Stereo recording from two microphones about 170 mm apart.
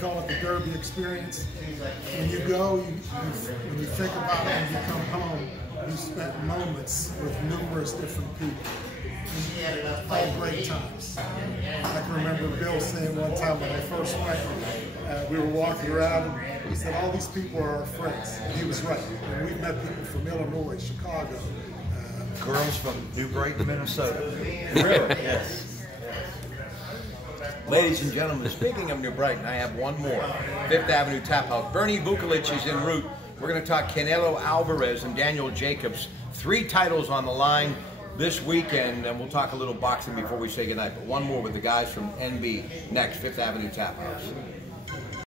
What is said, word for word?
call it the Derby experience. When you go, you, you, when you think about it, when you come home, you spent moments with numerous different people. All great times. I can remember Bill saying one time when I first went, uh, we were walking around, and he said, all these people are our friends. And he was right. And we've met people from Illinois, Chicago. Uh, Girls from New Brighton, Minnesota. Really? Yes. Ladies and gentlemen, speaking of New Brighton, I have one more. Fifth Avenue Tap House. Bernie Vucelic is en route. We're going to talk Canelo Alvarez and Daniel Jacobs. Three titles on the line this weekend, and we'll talk a little boxing before we say goodnight. But one more with the guys from N B next, Fifth Avenue Tap House.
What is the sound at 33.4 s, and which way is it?
A man's voice, 5° left (ahead or behind).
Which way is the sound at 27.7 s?
20° left (ahead or behind).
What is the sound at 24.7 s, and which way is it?
A man's voice, centre (ahead or behind).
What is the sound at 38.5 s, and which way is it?
A man's voice, 10° left (ahead or behind).